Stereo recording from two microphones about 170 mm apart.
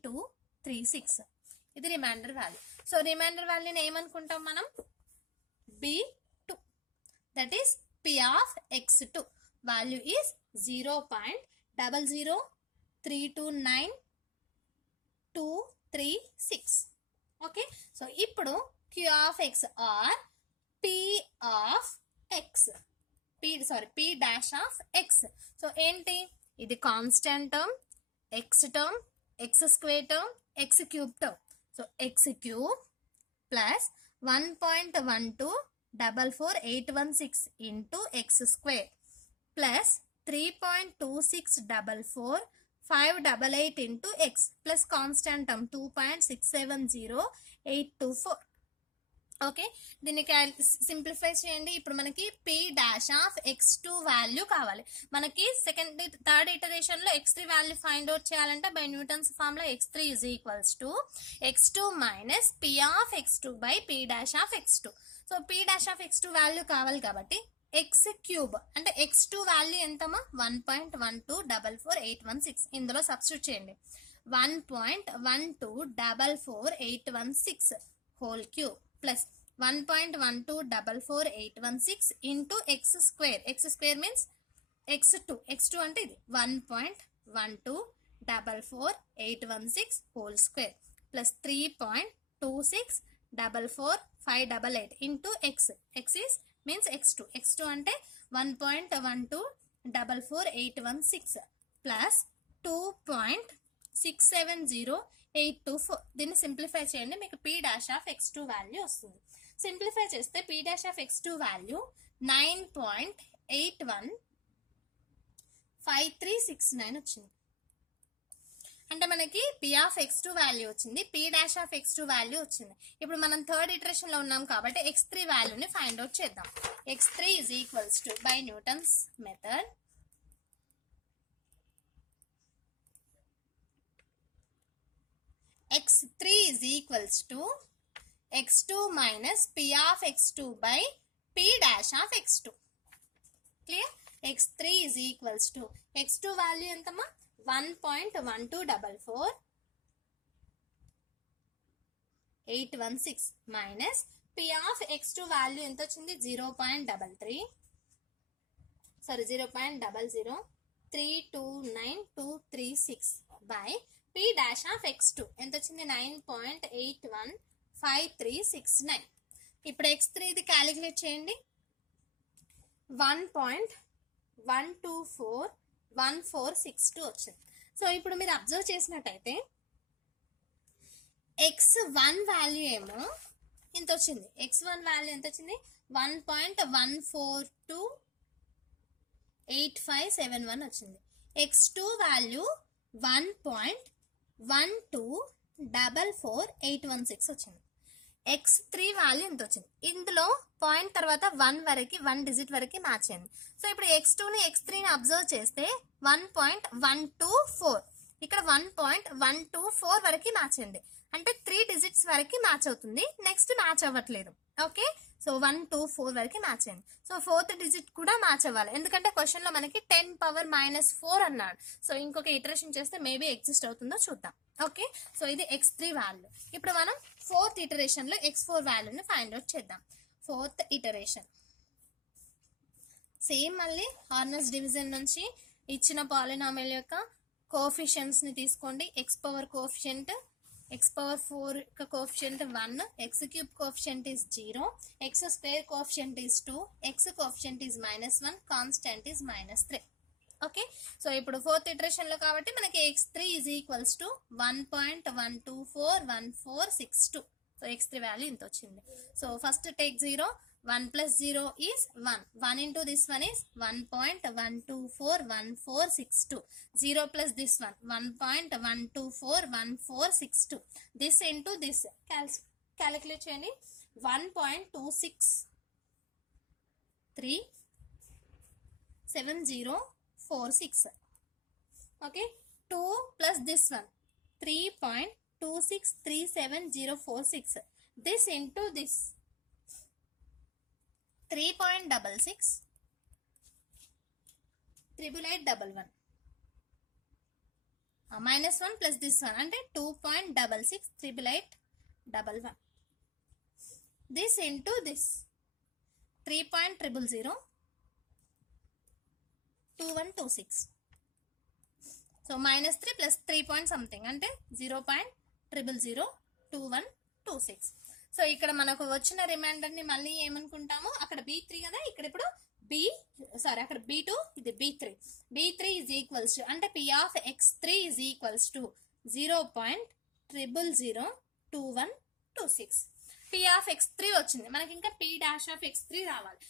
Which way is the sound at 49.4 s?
20° right (ahead or behind).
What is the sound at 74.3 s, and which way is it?
A woman's voice, 45° right (ahead or behind).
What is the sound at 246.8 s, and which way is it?
A woman's voice, 35° right (ahead or behind).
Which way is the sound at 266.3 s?
30° right (ahead or behind).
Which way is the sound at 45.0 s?
25° right (ahead or behind).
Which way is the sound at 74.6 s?
30° right (ahead or behind).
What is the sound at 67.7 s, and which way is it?
A woman's voice, 30° right (ahead or behind).